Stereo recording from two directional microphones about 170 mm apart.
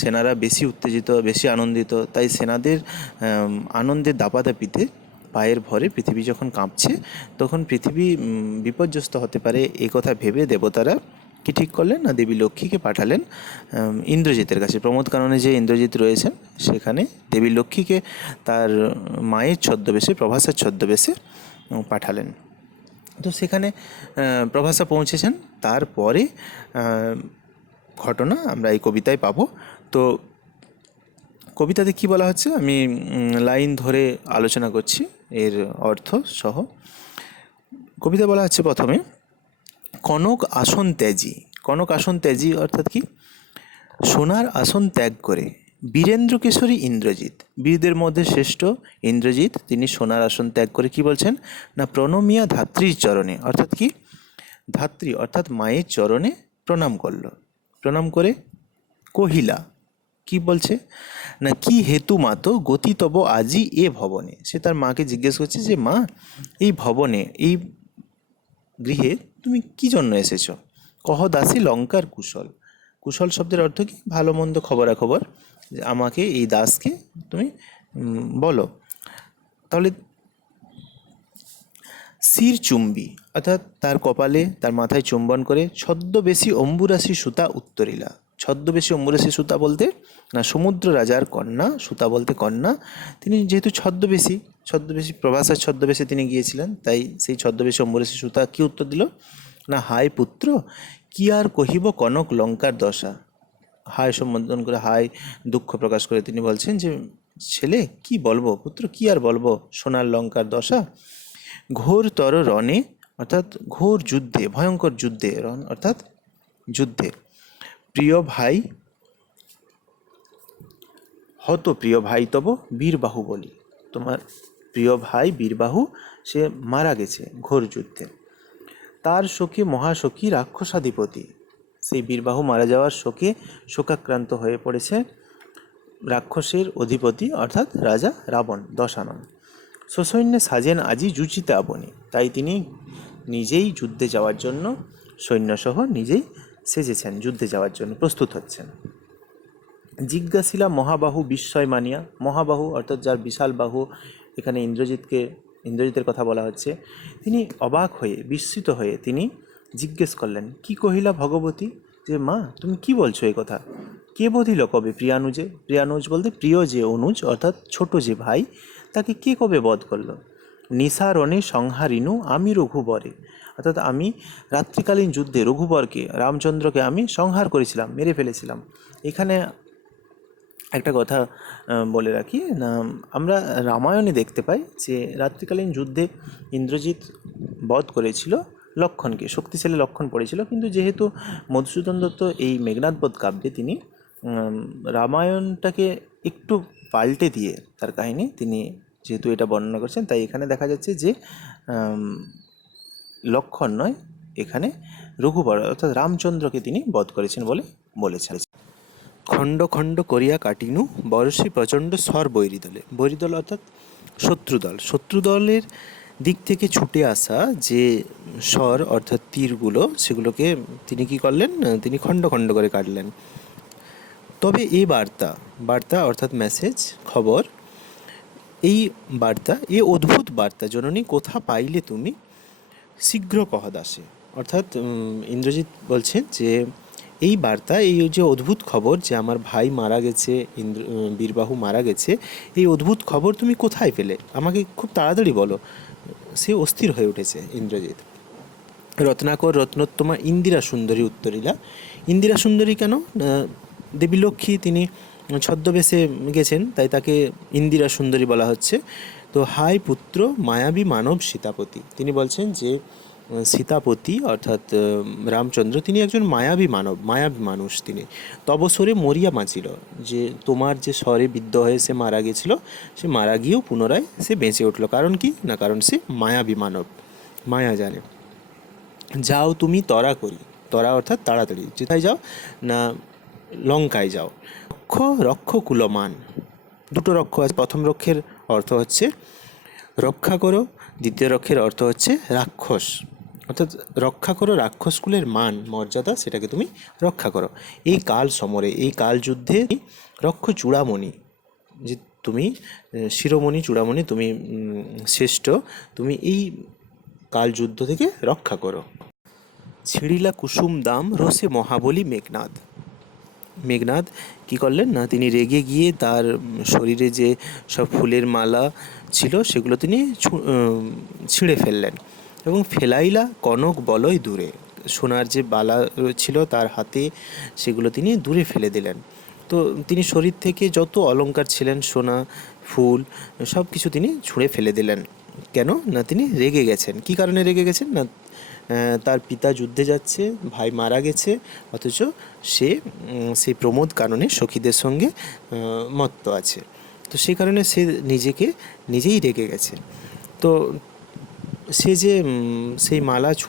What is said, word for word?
সেনারা বেশি উত্তেজিত, বেশি আনন্দিত। তাই সেনাদের আনন্দের দাপাদাপিতে পায়ের ভরে পৃথিবী যখন কাঁপছে তখন পৃথিবী বিপর্যস্ত হতে পারে এই কথা ভেবে দেবতারা কি ঠিক করলেন না দেবী লক্ষ্মীকে পাঠালেন ইন্দ্রজিতের কাছে। প্রমোদকাননে যে ইন্দ্রজিৎ রয়েছেন সেখানে দেবী লক্ষ্মীকে তার মায়ের ছদ্মবেশে, প্রভাসার ছদ্মবেশে পাঠালেন। তো সেখানে প্রভাসা পৌঁছেছেন। তারপরে ঘটনা আমরা এই কবিতায় পাবো। তো কবিতাতে কি বলা হচ্ছে আমি লাইন ধরে আলোচনা করছি এর অর্থ সহ। কবিতা বলা হচ্ছে প্রথমে, কনক আসন ত্যাজি। কনক আসন ত্যাজি অর্থাৎ কি, সোনার আসন ত্যাগ করে বীরেন্দ্র কেশরী ইন্দ্রজিৎ, বীরদের মধ্যে শ্রেষ্ঠ ইন্দ্রজিৎ, তিনি সোনার আসন ত্যাগ করে কি বলছেন না প্রণমিয়া ধাত্রীর চরণে, অর্থাৎ কি ধাত্রী অর্থাৎ মায়ের চরণে প্রণাম করল। প্রণাম করে কহিলা, কি বলছে না কি হেতু মাতো গতি তব আজি এ ভবনে। সে তার মাকে জিজ্ঞেস করছে যে মা, এই ভবনে, এই গৃহে তুমি কি জন্য এসেছো? কহ দাসী লঙ্কার কুশল। কুশল শব্দের অর্থ কি, ভালো মন্দ খবরাখবর, আমাকে এই দাসকে তুমি বলো। তাহলে শির চুম্বি অর্থাৎ তার কপালে, তার মাথায় চুম্বন করে ছদ্মবেশী অম্বুরাশি সুতা উত্তরিলা। ছদ্মবেশী অম্বুরাশি সুতা বলতে না সমুদ্র রাজার কন্যা, সুতা বলতে কন্যা। তিনি যেহেতু ছদ্মবেশী, ছদ্মবেশী প্রভাসার ছদ্মবেশে তিনি গিয়েছিলেন, তাই সেই ছদ্মবেশী অম্বুরাশি সুতা কি উত্তর দিল না হায় পুত্র কি আর কহিব কনক লঙ্কার দশা। হায় সম্বোধন করে, হায় দুঃখ প্রকাশ করে তিনি বলছেন যে ছেলে কি বলবো, পুত্র কি আর বলবো সোনার লঙ্কার দশা। ঘোর তর রণে অর্থাৎ ঘোর যুদ্ধে, ভয়ঙ্কর যুদ্ধে, রণ অর্থাৎ যুদ্ধে, প্রিয় ভাই হত প্রিয় ভাই তব বীরবাহু বলি, তোমার প্রিয় ভাই বীরবাহু সে মারা গেছে ঘোর যুদ্ধে। তার শোকে মহাশোকী রাক্ষসাধিপতি, সেই বীরবাহু মারা যাওয়ার শোকে শোকাক্রান্ত হয়ে পড়েছে রাক্ষসের অধিপতি অর্থাৎ রাজা রাবণ দশানন। সসৈন্যে সাজেন আজি যুচিতে আপনি, তাই তিনি নিজেই যুদ্ধে যাওয়ার জন্য সৈন্যসহ নিজেই সেজেছেন, যুদ্ধে যাওয়ার জন্য প্রস্তুত হচ্ছেন। জিজ্ঞাসিলা মহাবাহু বিস্ময় মানিয়া, মহাবাহু অর্থাৎ যার বিশাল বাহু, এখানে ইন্দ্রজিৎকে ইন্দ্রজিতের কথা বলা হচ্ছে, তিনি অবাক হয়ে বিস্মিত হয়ে তিনি জিজ্ঞেস করলেন কি কহিলা ভগবতী, যে মা তুমি কি বলছো এই কথা। কে বধিল কবে প্রিয়ানুজে, প্রিয়ানুজ বলতে প্রিয় যে অনুজ অর্থাৎ ছোট যে ভাই, তাকে কে কবে বধ করলো। নিসারণে সংহারিনু আমি রঘুবরে, অর্থাৎ আমি রাত্রিকালীন যুদ্ধে রঘুবরকে, রামচন্দ্রকে আমি সংহার করেছিলাম, মেরে ফেলেছিলাম। এখানে একটা কথা বলে রাখি না, আমরা রামায়ণে দেখতে পাই যে রাত্রিকালীন যুদ্ধে ইন্দ্রজিৎ বধ করেছিল লক্ষণকে, শক্তিশালী লক্ষণ পড়েছিল। কিন্তু যেহেতু মধুসূদন দত্ত এই মেঘনাদ বধ কাব্যে তিনি রামায়ণটাকে একটু পাল্টে দিয়ে তার কাহিনী তিনি যেহেতু এটা বর্ণনা করছেন, তাই এখানে দেখা যাচ্ছে যে লক্ষণ নয়, এখানে রঘুবর অর্থাৎ রামচন্দ্রকে তিনি বধ করেছেন বলে বলেছেন। খণ্ড খণ্ড করিয়া কাটিনু বরশী প্রচণ্ড স্বর বৈরিদলে। বৈরিদল অর্থাৎ শত্রুদল। শত্রুদলের দিক থেকে ছুটে আসা যে স্বর অর্থাৎ তীরগুলো, সেগুলোকে তিনি কি করলেন, তিনি খণ্ড খণ্ড করে কাটলেন। তবে এই বার্তা বার্তা অর্থাৎ মেসেজ, খবর, এই বার্তা, এ অদ্ভুত বার্তা জননী কোথা পাইলে তুমি, শীঘ্র কহ দাসে। অর্থাৎ ইন্দ্রজিৎ বলছেন যে এই বার্তা, এই যে অদ্ভুত খবর যে আমার ভাই মারা গেছে, ইন্দ্র বীরবাহু মারা গেছে, এই অদ্ভুত খবর তুমি কোথায় পেলে, আমাকে খুব তাড়াতাড়ি বলো। সে অস্থির হয়ে উঠেছে ইন্দ্রজিৎ। রত্নাকর রত্নোত্তমা ইন্দিরা সুন্দরী উত্তরিলা। ইন্দিরা সুন্দরী কেন? দেবী লক্ষ্মী তিনি ছদ্মবেশে গেছেন, তাই তাকে ইন্দিরা সুন্দরী বলা হচ্ছে। তো হাই পুত্র মায়াবী মানব সীতাপতি, তিনি বলছেন যে সীতাপতি অর্থাৎ রামচন্দ্র তিনি একজন মায়াবী মানব, মায়াবী মানুষ তিনি। তব স্বরে মরিয়া বাঁচিল, যে তোমার যে স্বরে বিদ্ধ হয়ে সে মারা গেছিল, সে মারা গিয়েও পুনরায় সে বেঁচে উঠল। কারণ কি না, কারণ সে মায়াবী মানব, মায়া জানে। যাও তুমি তরা করি, তরা অর্থাৎ তাড়াতাড়ি, যেথায় যাও না লঙ্কায় যাও। রক্ষ রক্ষ কুলমান, দুটো রক্ষ আছে। প্রথম রক্ষের অর্থ হচ্ছে রক্ষা করো, দ্বিতীয় রক্ষের অর্থ হচ্ছে রাক্ষস, অর্থাৎ রক্ষা করো রাক্ষসকুলের মান মর্যাদা, সেটাকে তুমি রক্ষা করো। এই কাল সমরে, এই কাল যুদ্ধে রক্ষ চূড়ামণি, যে তুমি শিরোমণি চূড়ামণি, তুমি শ্রেষ্ঠ, তুমি এই কাল যুদ্ধ থেকে রক্ষা করো। ছিঁড়িলা কুসুম দাম রসে মহাবলী মেঘনাদ। মেঘনাদ কি করলেন না, তিনি রেগে গিয়ে তার শরীরে যে সব ফুলের মালা ছিল সেগুলো তিনি ছিঁড়ে ফেললেন এবং ফেলাইলা কনক বলয় দূরে। সোনার যে বালা ছিল তার হাতে, সেগুলো তিনি দূরে ফেলে দিলেন। তো তিনি শরীর থেকে যত অলংকার ছিলেন, সোনা, ফুল, সব কিছু তিনি ছুঁড়ে ফেলে দিলেন। কেন না, তিনি রেগে গেছেন। কি কারণে রেগে গেছেন না, তার পিতা যুদ্ধে যাচ্ছে, ভাই মারা গেছে, অথচ সে সেই প্রমোদ কারণে সখীদের সঙ্গে মত্ত আছে। তো সেই কারণে সে নিজেকে নিজেই রেগে গেছে। তো সে যে সেই মালা ছুঁড়ে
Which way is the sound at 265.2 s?
55° left (ahead or behind).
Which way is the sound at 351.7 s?
50° left (ahead or behind).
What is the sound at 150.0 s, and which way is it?
Speech, 45° left (ahead or behind).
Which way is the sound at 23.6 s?
65° left (ahead or behind).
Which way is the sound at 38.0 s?
60° left (ahead or behind).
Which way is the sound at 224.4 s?
60° left (ahead or behind).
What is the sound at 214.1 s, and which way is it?
Speech, 60° left (ahead or behind).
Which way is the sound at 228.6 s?
60° left (ahead or behind).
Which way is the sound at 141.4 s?
40° left (ahead or behind).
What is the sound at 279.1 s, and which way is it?
Speech, 50° left (ahead or behind).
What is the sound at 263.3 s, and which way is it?
Speech, 45° left (ahead or behind).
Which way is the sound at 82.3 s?
60° left (ahead or behind).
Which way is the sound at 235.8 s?
50° left (ahead or behind).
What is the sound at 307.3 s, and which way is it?
Speech, 40° left (ahead or behind).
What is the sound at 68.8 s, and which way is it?
Speech, 60° left (ahead or behind).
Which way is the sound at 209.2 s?
55° left (ahead or behind).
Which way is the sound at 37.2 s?
60° left (ahead or behind).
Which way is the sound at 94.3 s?
55° left (ahead or behind).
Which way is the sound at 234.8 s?
30° left (ahead or behind).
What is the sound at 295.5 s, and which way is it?
Speech, 35° left (ahead or behind).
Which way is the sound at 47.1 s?
65° left (ahead or behind).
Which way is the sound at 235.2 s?
45° left (ahead or behind).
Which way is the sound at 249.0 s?
55° left (ahead or behind).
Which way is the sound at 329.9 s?
55° left (ahead or behind).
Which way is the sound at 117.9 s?
50° left (ahead or behind).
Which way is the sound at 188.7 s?
40° left (ahead or behind).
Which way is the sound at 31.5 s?
60° left (ahead or behind).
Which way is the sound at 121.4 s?
50° left (ahead or behind).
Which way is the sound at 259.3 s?
55° left (ahead or behind).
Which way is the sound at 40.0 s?
60° left (ahead or behind).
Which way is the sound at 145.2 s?
40° left (ahead or behind).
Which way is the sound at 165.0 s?
40° left (ahead or behind).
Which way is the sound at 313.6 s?
60° left (ahead or behind).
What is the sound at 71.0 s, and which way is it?
Speech, 55° left (ahead or behind).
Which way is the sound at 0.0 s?
60° left (ahead or behind).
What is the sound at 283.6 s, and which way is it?
Speech, 40° left (ahead or behind).